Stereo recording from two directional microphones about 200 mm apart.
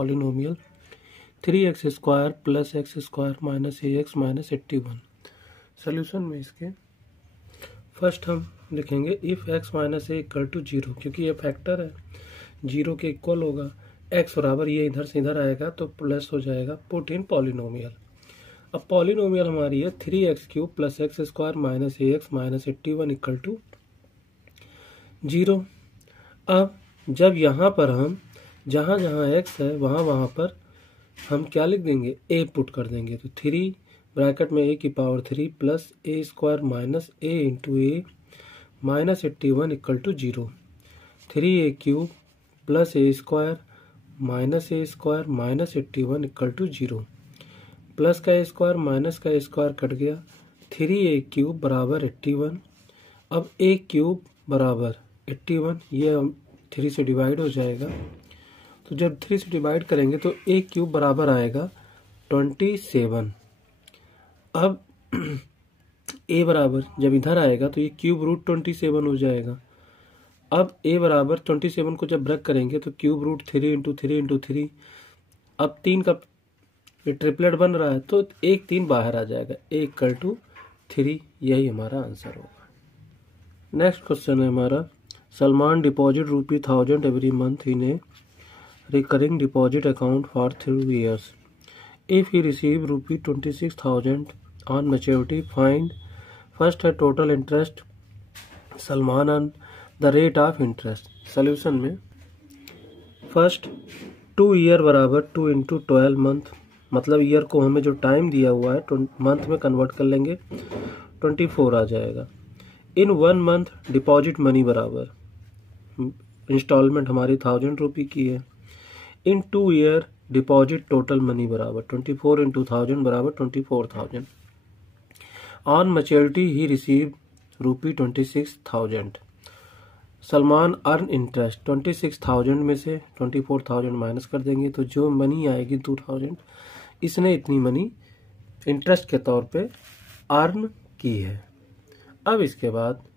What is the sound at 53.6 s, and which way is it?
Speech, 30° left (ahead or behind).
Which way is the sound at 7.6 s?
30° left (ahead or behind).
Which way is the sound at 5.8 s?
15° left (ahead or behind).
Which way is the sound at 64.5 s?
30° left (ahead or behind).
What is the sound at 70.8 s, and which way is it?
Speech, 30° left (ahead or behind).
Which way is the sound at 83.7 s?
25° left (ahead or behind).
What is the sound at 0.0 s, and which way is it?
Speech, 30° left (ahead or behind).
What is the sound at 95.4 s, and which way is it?
Speech, 25° left (ahead or behind).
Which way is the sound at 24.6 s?
30° left (ahead or behind).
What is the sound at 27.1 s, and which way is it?
Speech, 30° left (ahead or behind).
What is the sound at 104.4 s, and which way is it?
Speech, 25° left (ahead or behind).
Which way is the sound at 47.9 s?
30° left (ahead or behind).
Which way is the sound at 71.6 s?
30° left (ahead or behind).